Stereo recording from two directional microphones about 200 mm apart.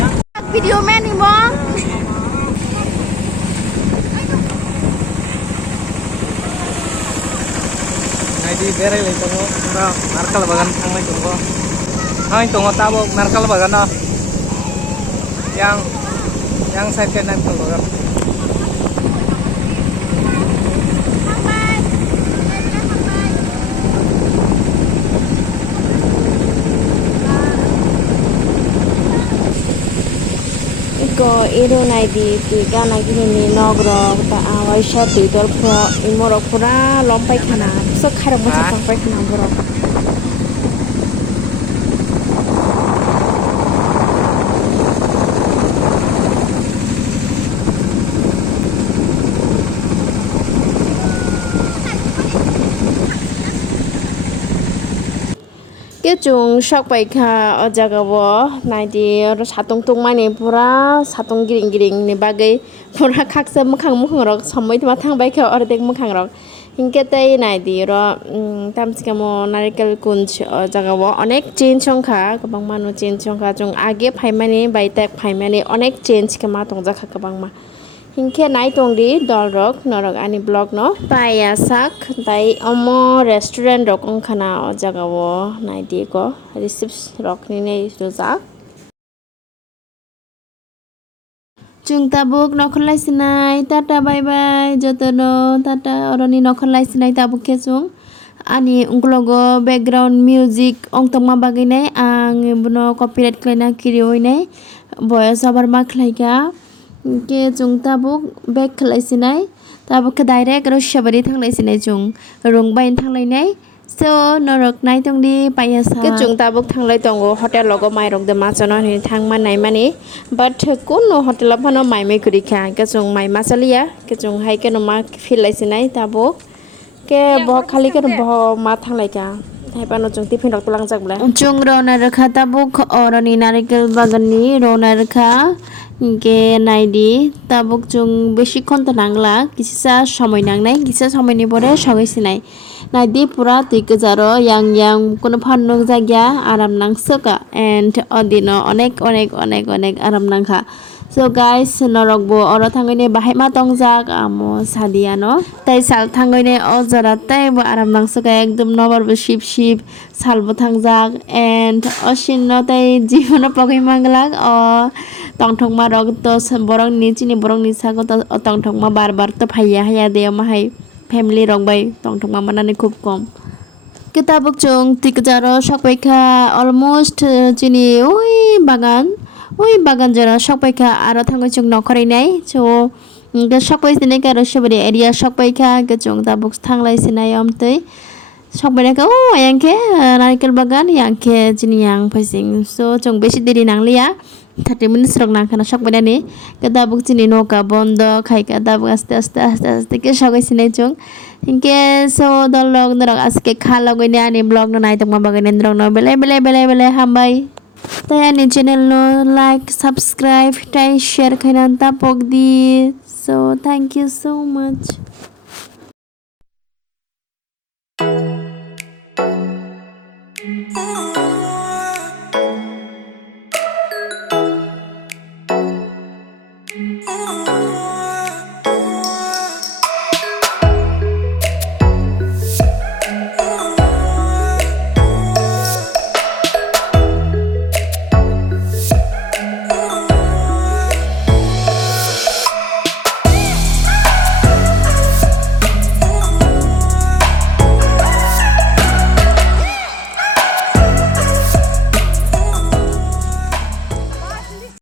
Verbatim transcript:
วิดีโอแม่นี่มั้งdi berai le tongo na narkal bagan thangnai tongo hai tongo tabo narkal bagan no yang yang side ke narkal bagan iko ero nai di tuika na gini ni nogro ta awai sha tuidor pro imorok pura lompai khana so khara bacha lompai khana borok ke chung shok pai kha o jaga bo nai di satung tung mani pura satung giring giring ni bagai pura khaksa mukhang mukhang rok samoi tma thang bai kha ordek mukhang rok hinke tai nai di ro tamsikamo narikal kunj o jaga bo onek change songkha kabang mano change songkha chung age phaimani bai tak phaimani onek change kama tongjakha kabang ma hinke nai tongdi dol rok norok ani blog no paya sak dai omo restaurant rok ongkhana o jaga bo nai di ko reception rok ni nei rojak chung tabuk nokholai sinai tata bye bye jotono tata oroni nokholai sinai tabuk ke chung ani unglogo background music ongtongma bagai nai ang bono copyright klaina kiri hoinai boya sabar ma khlaika ke chung tabuk back khlai sinai tabuk ke direct ro shabari thanglai sinai chung rongbain thanglai nai so norok nai tongdi payasa ke chung tabuk thanglai tongo hotel logo mai rok de ma chono ni thangma nai mani but kono hotel phano mai mai kuri kha ke chung mai ma chalia ke chung hai ke no ma philai sinai tabuk ke bo khali ke bo ma thanglai ka hai pano chung tiphine rok tulang jak bla chung rona rakha tabuk oroni narikal bagan ni rona rakha ke nai di tabuk chung beshi khonta nangla kisisa সময় nangnai kisa সময় ni pore sogai sinai nai di pura tike jaro yang yang kono phannog jagya aram nangsoka and odino onek onek onek onek aram nangkha so guys norok bo oro thangine bahai ma tongjak amo sadia no tai sal thangine o jara tai bo aram nangsoka ekdom nobar bo ship ship sal bo thangjak and osin no tai jibono pokai manglak o tongthong ma rok to borong ni chini borong ni sago to tongthong ma bar bar to phaiya haya de ma hai family rok bai tongthong ma manani khub kom kitabuk chung tikjaro shokpaikha almost chini oi bagan oi bagan jara shokpaikha aro thango chung nokhorai nai so ke shokpai sinai ka ro shabari area shokpaikha ke chung tabuk thanglai sinai amtei shokbai ka o ayangke narikal bagan yangke chini yang phaising so chung beshi deri nanglia thirty minutes rok nangkhana shokbai ni ke tabuk chini noka bondo khaika tabuk aste aste aste aste ke shogai sinai chung hinke so dolog norok aske khalogoi ni ani blog no nai tongma bagai ni norok no belai belai belai belai hambai tai ani channel no like subscribe tai share khaina tapok di so thank you so much.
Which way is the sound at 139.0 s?
35° left (ahead or behind).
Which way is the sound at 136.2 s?
40° left (ahead or behind).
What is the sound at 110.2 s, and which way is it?
Speech, 40° left (ahead or behind).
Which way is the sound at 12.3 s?
5° right (ahead or behind).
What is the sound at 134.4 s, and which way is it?
A woman's voice, 40° left (ahead or behind).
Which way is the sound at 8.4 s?
5° right (ahead or behind).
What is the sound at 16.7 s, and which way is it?
Speech, 15° right (ahead or behind).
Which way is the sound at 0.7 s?
5° right (ahead or behind).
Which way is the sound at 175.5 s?
35° left (ahead or behind).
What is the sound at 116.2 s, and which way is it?
A woman's voice, 40° left (ahead or behind).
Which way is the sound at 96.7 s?
40° left (ahead or behind).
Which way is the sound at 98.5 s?
40° left (ahead or behind).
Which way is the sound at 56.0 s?
35° left (ahead or behind).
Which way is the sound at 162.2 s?
30° left (ahead or behind).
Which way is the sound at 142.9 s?
25° left (ahead or behind).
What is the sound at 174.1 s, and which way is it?
Speech, 45° left (ahead or behind).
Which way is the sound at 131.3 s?
50° left (ahead or behind).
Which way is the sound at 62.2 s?
40° left (ahead or behind).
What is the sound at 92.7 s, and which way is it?
Speech, 35° left (ahead or behind).